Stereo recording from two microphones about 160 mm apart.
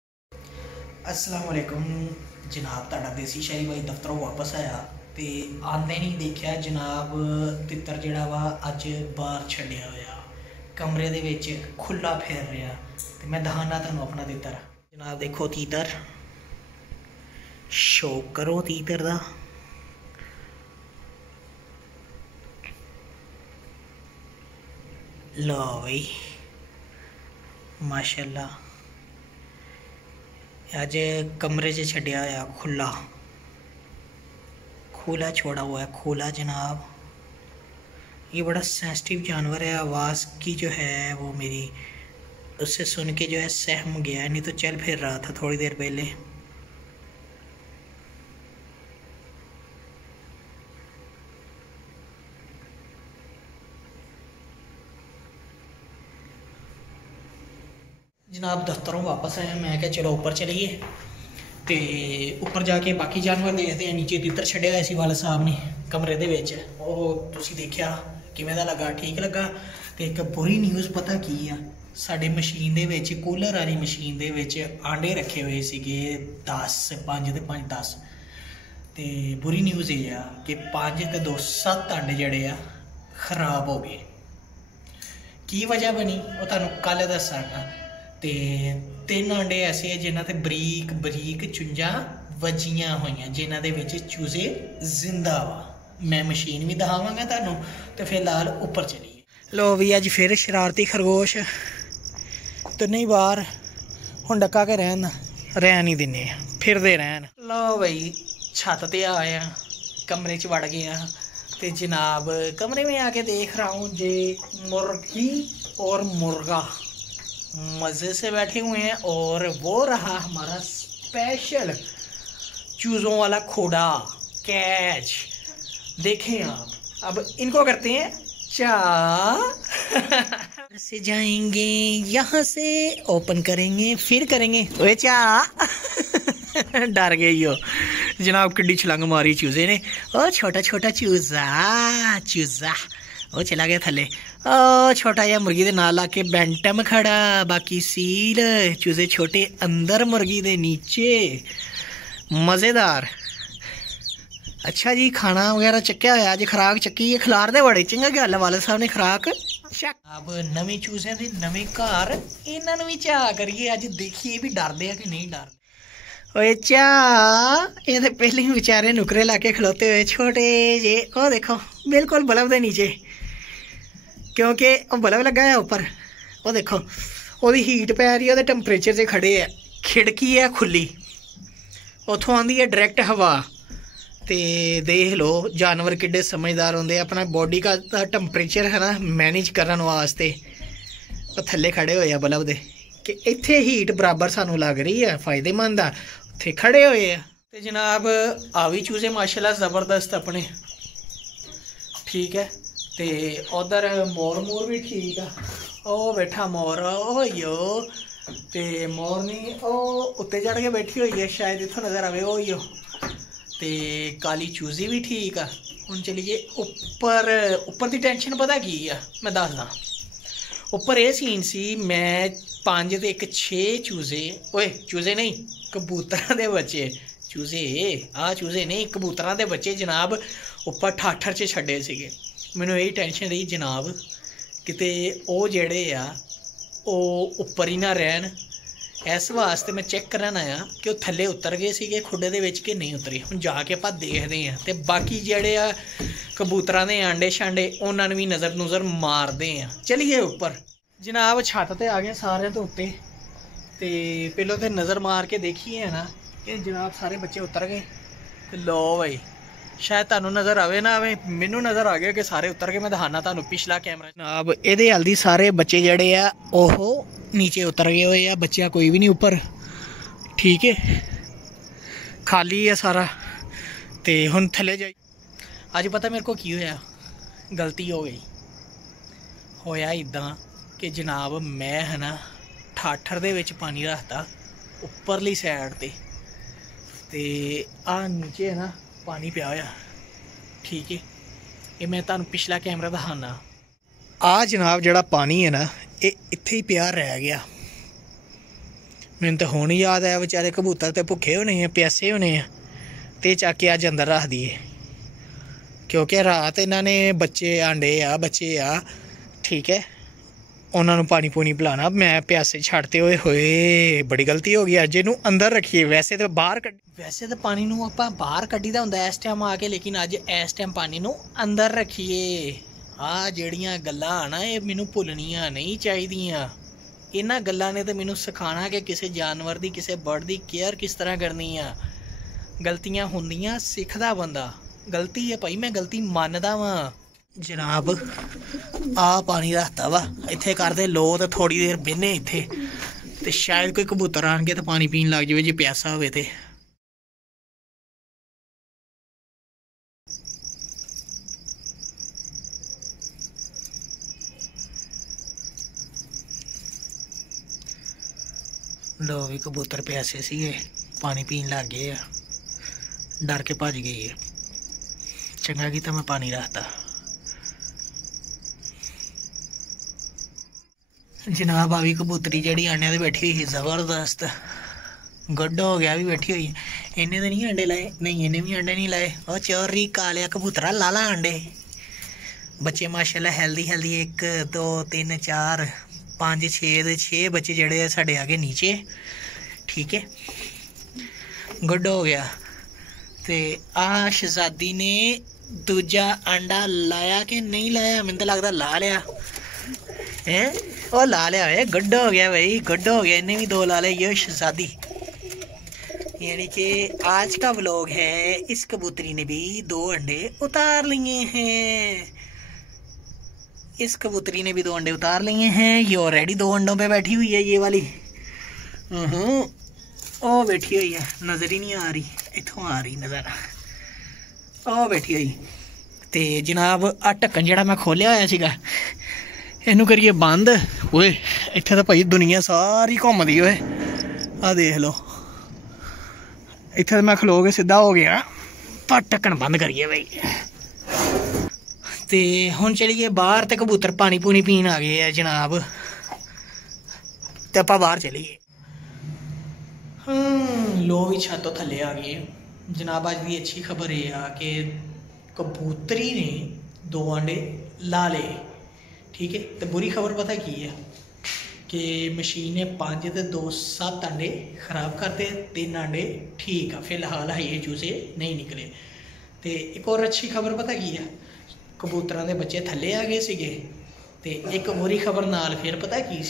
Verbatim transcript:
अस्सलाम वालेकुम जनाब, तुहाडा देसी शाही भाई दफ्तरों वापस आया तो आंदे नहीं देखा जनाब तितर जिहड़ा वा अज बाहर छड्डिया होया कमरे दे विच खुला फिर रहा। तो मैं दिखाना तुहानूं अपना तितर। जनाब देखो तीतर, शौक करो तीतर दा। लो भाई माशाल्लाह अज कमरे च छड्डिया होया खुला खुला छोड़ा हुआ है खुला जनाब। ये बड़ा सेंसिटिव जानवर है, आवाज़ की जो है वो मेरी उससे सुन के जो है सहम गया, नहीं तो चल फिर रहा था थोड़ी देर पहले। जनाब दफ्तरों वापस आया, मैं क्या चलो ऊपर चलिए तो ऊपर जाके बाकी जानवर देखते हैं। नीचे तितर छड्डिया होया सी वाले साहब ने कमरे दे विच, ओह तुसीं देखिया किवें दा लगा? ठीक लगा। तो एक बुरी न्यूज़ पता की आ, साडे मशीन दे विच कूलर वाली मशीन दे विच आंडे रखे हुए सीगे दस पंज ते पंज दस। तो बुरी न्यूज़ ये आ कि पंज ते दो सत्त आंडे जड़े आ खराब हो गए। की वजह बनी वो तुहानूं कल दस्सांगा। तो तीन आंडे ऐसे जिन्हां ते बरीक बरीक चुंझा वजियां हुई जिन्हां दे विच चूजे जिंदा वा। मैं मशीन भी दिखावांगा तुहानूं। तो फिलहाल ऊपर चलिए। लो भी अज फिर शरारती खरगोश तो नहीं बाहर हुण डक्का के रहन रह नहीं दिन्ने, फिरदे रहन। लो बई छत ते आया, कमरे च वड़ गया तो जनाब कमरे में आके देख रहा हूँ जे मुर्गी और मुर्गा मज़े से बैठे हुए हैं और वो रहा हमारा स्पेशल चूज़ों वाला खोड़ा कैच। देखें आप, अब इनको करते हैं चा से जाएंगे यहाँ से ओपन करेंगे फिर करेंगे ओए चा डर गई हो जनाब, किड्डी छलांग मारी चूजे ने। ओ छोटा छोटा चूजा चूजा वो चला गया थले। ओ छोटा या मुर्गी दे नाल आके बैंटम खड़ा, बाकी सील चूजे छोटे अंदर मुर्गी दे नीचे। मज़ेदार। अच्छा जी, खाना वगैरह चक्या होया अज, खुराक चक्की है, खिलार दे बड़े चंगा गल वाले साहब ने खुराक चक। अब नवे चूजे दे नवे घर इन्हां भी चा करिए अज, देखिए भी डरदे आ कि नहीं डरदे। ओए चा ये तो पहले ही बेचारे नुकरे लाके खलोते हुए छोटे जे, ओ देखो बिल्कुल बल्ब दे नीचे, क्योंकि वो बल्ब लगा है ऊपर। वो देखो ओदी हीट पै रही है, ओदे टैंपरेचर से खड़े है, खिड़की है खुली, उतों आंदी है डायरैक्ट हवा। तो देख लो जानवर किड्डे समझदार होंगे, अपना बॉडी का टैंपरेचर है ना मैनेज करने वास्ते वो थल्ले खड़े होए बल्ब दे कि इत्थे हीट बराबर सानू लग रही है, फायदेमंद आ, उत्थे खड़े हुए है। तो जनाब आ भी चूजे माशाल्लाह ज़बरदस्त अपने, ठीक है। तो उधर मोर मोर भी ठीक है, ओ बैठा मोर ओ यो। तो मोर नहीं ओ उत्ते चढ़ के बैठी हुई है, शायद इत्थों नज़र आवे ओ यो। तो काली चूजी भी ठीक है। हुण चलिए उपर, उपर की टेंशन पता की है मैं दसदा। उपर यह सीन सी, मैं पांच ते एक छे चूजे, ओए चूजे नहीं कबूतर दे बच्चे, चूजे आ चूजे नहीं कबूतर दे बच्चे जनाब उपर ठाठर च छड्डे सीगे। मैनूं यही टेंशन रही जनाब किते ओ जेड़े आ ओ उपर ही ना रहन, इस वास्ते मैं चेक करन आया कि वो थल्ले उतर गए सीगे खुडे दे विच कि नहीं उतरे। हुण जाके आपां देखदे हैं ते बाकी जेड़े आ कबूतरां दे आंडे शांडे उन्हां नूं भी नज़र नुज़र मारदे हैं। चलिए ऊपर जनाब छत ते आ गए सारे तो उत्ते। तो पहले तो नज़र मार के देखिए है ना कि जनाब सारे बच्चे उतर गए। तो लो भाई शायद तुहानू नज़र आवे ना आवे, मैनू नज़र आ गया कि सारे उतर के मैं दिखाना तुहानू पिछला कैमरा। जनाब ये हल्दी सारे बच्चे जड़े आ ओहो नीचे उतर गए हुए आ, बच्चा कोई भी नहीं ऊपर, ठीक है खाली है सारा। तो हुण थले जाई अज पता मेरे को की होया, गलती हो गई। होया इदां कि जनाब मैं है ना ठाठर दे विच पानी रखता उपरली साइड ते, ते आ नीचे है ना पानी पिया होया, ठीक है। ये मैं तुहानू पिछला कैमरा दिखाना। आ जनाब जड़ा पानी है ना ये इत्थे ही पिया रह गया। मैनूं तो हुण याद आया बेचारे कबूतर तो भुखे होने हैं, प्यासे होने हैं, तो चक के अज अंदर रख दिए क्योंकि रात इन्होंने बच्चे आंडे आ बच्चे आ, ठीक है, उन्होंने पानी पूनी पिलाना। मैं प्यासे छड़ते हुए होए बड़ी गलती हो गई। अज इनू अंदर रखिए, वैसे तो बाहर कड्डी, वैसे तो पानी नू आपां बाहर कड्डी दा हुंदा इस टाइम आके, लेकिन अज इस टाइम पानी नू अंदर रखिए। आ जिहड़ियां गल्लां ना ये मैनू भुलनियां नहीं चाहिदियां। इन्हां गल्लां ने तो मैनू सिखाना कि किसी जानवर की किसी बर्ड की केयर किस तरह करनी आ। गलतियां हुंदियां सिखदा बंदा, गलती है भाई मैं गलती मानदा वां। जनाब आ पानी रखता वा इत्थे करदे लो तो थोड़ी देर बहने इत्थे, तो शायद कोई कबूतर आन के तो पानी पीन लग जाए जे प्यासा होवे ते। लो भी कबूतर प्यासे सीगे पानी पीन लग गए, डर के भज गई है। चंगा कीता मैं पानी रखता। जनाब आ भी कबूतरी जड़ी आंडिया बैठी हुई जबरदस्त, गुड हो गया भी बैठी हुई। इन्हें तो नहीं अंडे लाए, नहीं इन्हें भी अंडे नहीं लाए। और चोरी कालिया कबूतरा लाला अंडे, बच्चे माशाल्लाह हेल्दी हेल्दी, एक दो तीन चार पाँच छे छे बच्चे जड़े साढ़े आगे नीचे, ठीक है गुड हो गया। तो आ शहजादी ने दूजा अंडा लाया कि नहीं लाया, मैंने तो लगता ला लिया है, वो ला लिया है, गुड हो गया भाई गुड हो गया। इन्हें भी दो ला लिया ये शहजादी। यानी कि आज का व्लॉग है, इस कबूतरी ने भी दो अंडे उतार लिए हैं, इस कबूतरी ने भी दो अंडे उतार लिए हैं। ये ऑलरेडी दो अंडों पे बैठी हुई है, ये वाली ओ बैठी हुई है, नज़र ही नहीं आ रही, इत्थों आ रही नज़र, ओ बैठी हुई। तो जनाब आ ढक्कन जिहड़ा मैं खोलिया होया सीगा इनू करिए बंद। ओए इत्थे तो भाई दुनिया सारी घूमदी होए, आ देख लो इत्थे तो मैं खलो के सीधा हो गया, पर ढक्कन बंद करिए भाई। तो हुण चलिए बाहर, तो कबूतर पानी पूनी पीन आ गए हैं जनाब, तो आप बाहर चलिए। लो भी छतों थले आ गए जनाब। अज की अच्छी खबर यह आ कि कबूतरी ने दो अंडे ला ले, ठीक है। तो बुरी खबर पता की है कि मशीन ने पाँच तो दो सत्त अंडे खराब करते, तीन अंडे ठीक है फिलहाल हाई चूसे नहीं निकले। तो एक और अच्छी खबर पता की है, कबूतरां दे बच्चे थले आ गए सीगे। ते एक बुरी खबर नाल फिर पता की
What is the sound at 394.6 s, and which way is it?
Speech, 45° left (ahead or behind).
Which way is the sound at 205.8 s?
10° left (ahead or behind).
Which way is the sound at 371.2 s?
15° left (ahead or behind).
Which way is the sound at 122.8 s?
10° left (ahead or behind).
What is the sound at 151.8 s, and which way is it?
Speech, 5° left (ahead or behind).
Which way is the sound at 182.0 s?
5° right (ahead or behind).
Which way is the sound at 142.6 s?
5° left (ahead or behind).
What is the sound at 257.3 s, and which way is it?
Speech, 20° left (ahead or behind).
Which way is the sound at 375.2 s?
30° left (ahead or behind).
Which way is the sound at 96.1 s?
Centre (ahead or behind).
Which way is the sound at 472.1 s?
Centre (ahead or behind).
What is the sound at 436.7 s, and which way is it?
Speech, 20° left (ahead or behind).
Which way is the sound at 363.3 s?
5° left (ahead or behind).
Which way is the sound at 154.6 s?
20° left (ahead or behind).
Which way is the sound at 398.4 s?
10° left (ahead or behind).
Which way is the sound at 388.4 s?
30° left (ahead or behind).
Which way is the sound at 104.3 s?
25° left (ahead or behind).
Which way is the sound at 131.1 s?
5° left (ahead or behind).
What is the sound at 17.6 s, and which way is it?
Owl, 5° right (ahead or behind).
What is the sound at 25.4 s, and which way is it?
Speech, centre (ahead or behind).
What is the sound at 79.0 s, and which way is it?
Speech, 5° right (ahead or behind).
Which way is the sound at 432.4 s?
20° right (ahead or behind).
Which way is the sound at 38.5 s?
5° left (ahead or behind).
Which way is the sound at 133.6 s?
25° left (ahead or behind).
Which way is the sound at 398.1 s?
30° left (ahead or behind).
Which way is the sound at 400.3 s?
Centre (ahead or behind).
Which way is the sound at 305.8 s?
Centre (ahead or behind).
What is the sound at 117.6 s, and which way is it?
Speech, 10° left (ahead or behind).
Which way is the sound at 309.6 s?
10° left (ahead or behind).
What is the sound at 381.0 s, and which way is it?
Speech, 5° left (ahead or behind).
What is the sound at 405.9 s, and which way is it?
Speech, 15° right (ahead or behind).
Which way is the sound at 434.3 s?
20° right (ahead or behind).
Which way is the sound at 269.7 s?
35° left (ahead or behind).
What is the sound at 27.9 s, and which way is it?
Speech, 5° left (ahead or behind).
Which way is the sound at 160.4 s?
5° left (ahead or behind).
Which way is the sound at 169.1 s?
5° left (ahead or behind).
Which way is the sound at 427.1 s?
25° left (ahead or behind).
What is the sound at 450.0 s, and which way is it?
Speech, centre (ahead or behind).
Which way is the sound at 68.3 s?
5° left (ahead or behind).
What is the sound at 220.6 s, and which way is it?
Speech, 10° left (ahead or behind).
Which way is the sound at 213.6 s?
5° left (ahead or behind).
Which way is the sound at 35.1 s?
5° left (ahead or behind).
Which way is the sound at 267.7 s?
55° left (ahead or behind).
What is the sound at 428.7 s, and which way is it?
Speech, 20° left (ahead or behind).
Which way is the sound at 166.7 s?
25° left (ahead or behind).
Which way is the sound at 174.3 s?
10° right (ahead or behind).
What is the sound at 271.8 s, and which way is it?
Cricket, 30° left (ahead or behind).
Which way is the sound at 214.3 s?
Centre (ahead or behind).